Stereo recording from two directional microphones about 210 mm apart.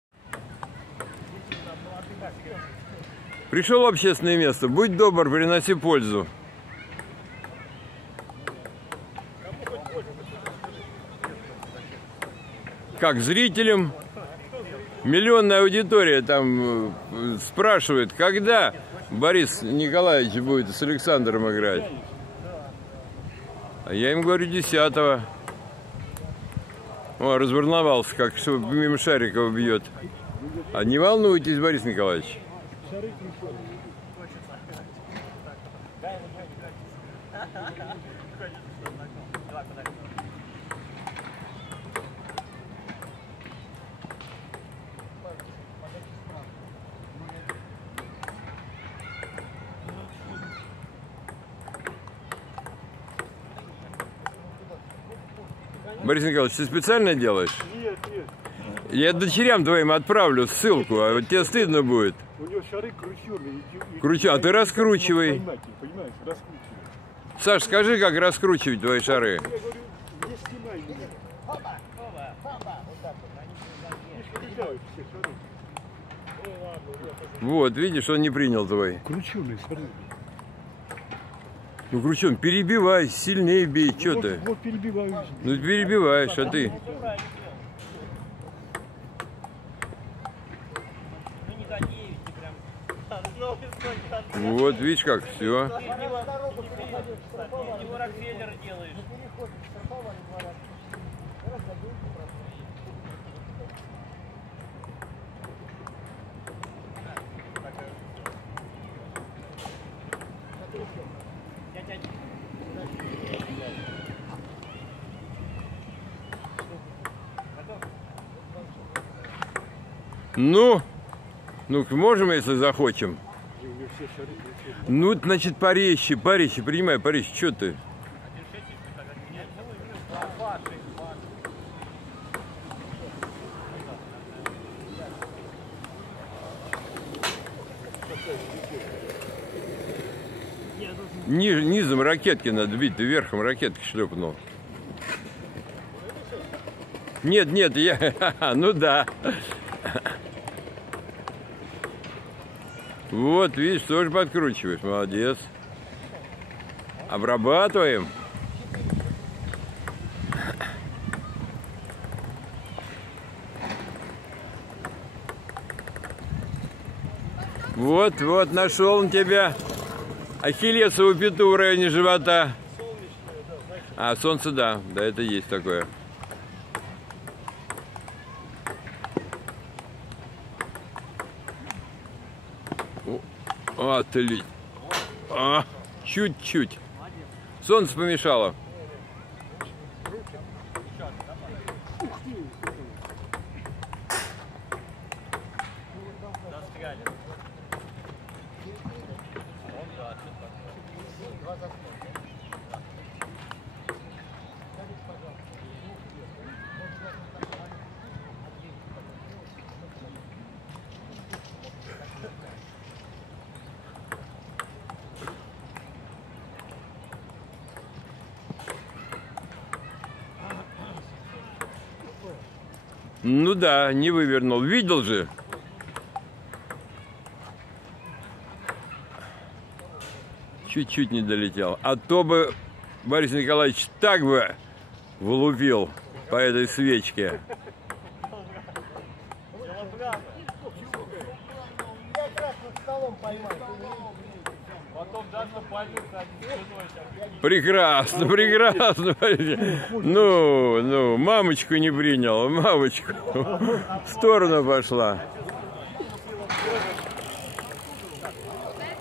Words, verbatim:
Пришел в общественное место, будь добр, приноси пользу. Как зрителям, миллионная аудитория там спрашивает, когда Борис Николаевич будет с Александром играть. А я им говорю десятого. О, разворновался, как что мимо Шарикова бьет. А не волнуйтесь, Борис Николаевич. Борис Николаевич, ты специально делаешь? Нет, нет. Я дочерям твоим отправлю ссылку, а вот тебе стыдно будет. У него шары крученые. Крученые, а ты раскручивай. Понимаешь, раскручивай. Саш, скажи, как раскручивать твои шары. Я говорю, не снимай меня. Опа, опа, опа. Вот так вот. Вот, видишь, он не принял твой. Крученые шары. Ну, кручен, перебивай, сильнее бей, ну, что вот, ты? Вот перебиваешь. Ну, перебиваешь, а ты? Вот, видишь как, все. Ну, ну можем, если захочем. Ну, значит, порезче, порезче, принимай, порезче, что ты? Низ, низом ракетки надо бить, ты верхом ракетки шлепнул. Нет, нет, я... Ну да. Вот, видишь, тоже подкручиваешь, молодец. Обрабатываем. Вот, вот, нашел он тебя. Ахиллесову пяту в районе живота. А, солнце, да, да, это есть такое. Отлично. А, чуть-чуть. Солнце помешало. Ну да, не вывернул. Видел же? Чуть-чуть не долетел. А то бы Борис Николаевич так бы влупил по этой свечке. Прекрасно, прекрасно. Ну, ну, мамочку не принял, мамочку. В сторону пошла.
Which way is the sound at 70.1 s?
5° right (ahead or behind).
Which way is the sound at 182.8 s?
Centre (ahead or behind).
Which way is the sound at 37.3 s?
15° left (ahead or behind).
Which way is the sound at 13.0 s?
5° left (ahead or behind).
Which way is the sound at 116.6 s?
Centre (ahead or behind).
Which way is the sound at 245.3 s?
5° left (ahead or behind).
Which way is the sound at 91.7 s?
10° left (ahead or behind).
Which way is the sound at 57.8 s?
5° left (ahead or behind).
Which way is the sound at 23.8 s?
5° left (ahead or behind).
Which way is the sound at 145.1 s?
40° left (ahead or behind).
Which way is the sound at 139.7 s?
55° left (ahead or behind).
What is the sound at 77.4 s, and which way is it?
Speech, 10° left (ahead or behind).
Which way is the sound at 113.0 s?
40° left (ahead or behind).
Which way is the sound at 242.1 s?
5° right (ahead or behind).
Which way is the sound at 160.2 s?
5° left (ahead or behind).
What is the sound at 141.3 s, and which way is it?
Speech, 10° left (ahead or behind).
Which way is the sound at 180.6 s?
5° left (ahead or behind).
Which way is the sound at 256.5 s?
50° right (ahead or behind).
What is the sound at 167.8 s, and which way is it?
Speech, 5° left (ahead or behind).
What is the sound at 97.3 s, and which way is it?
Speech, 10° left (ahead or behind).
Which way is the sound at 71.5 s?
20° left (ahead or behind).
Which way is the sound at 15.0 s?
5° left (ahead or behind).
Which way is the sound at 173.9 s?
5° left (ahead or behind).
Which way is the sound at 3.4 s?
10° left (ahead or behind).